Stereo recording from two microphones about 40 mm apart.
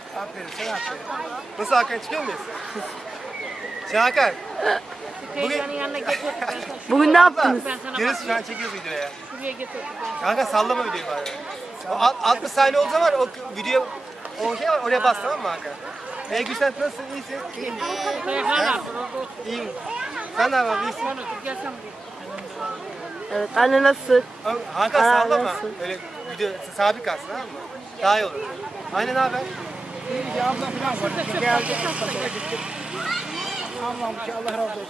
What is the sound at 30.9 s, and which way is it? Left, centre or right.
Speech, right.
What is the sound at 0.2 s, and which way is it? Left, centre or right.
Speech, centre.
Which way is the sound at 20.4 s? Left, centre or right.
Centre.